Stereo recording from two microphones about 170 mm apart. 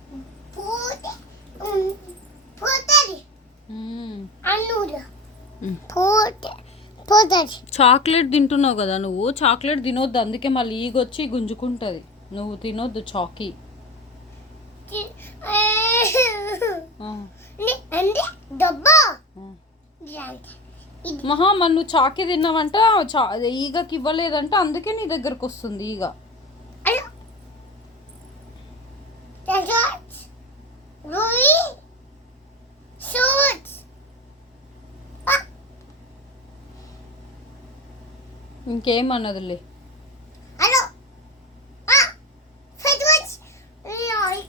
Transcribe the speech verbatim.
Chocolate తింటున్నావు కదా నువ్వు, చాక్లెట్ తినొద్దు, అందుకే మళ్ళీ ఈగొచ్చి గుంజుకుంటుంది. నువ్వు తినొద్దు చాకీ. మహా మరి నువ్వు చాకీ తిన్నావంట, ఈగకి ఇవ్వలేదంట, అందుకే నీ దగ్గరకు వస్తుంది ఈగ. ఇంకేమన్నదిలే.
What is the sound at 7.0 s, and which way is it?
A child's voice, 25° left (ahead or behind).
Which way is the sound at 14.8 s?
10° left (ahead or behind).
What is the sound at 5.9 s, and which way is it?
Babbling, 20° left (ahead or behind).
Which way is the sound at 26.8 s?
10° left (ahead or behind).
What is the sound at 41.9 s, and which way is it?
Crow, 15° left (ahead or behind).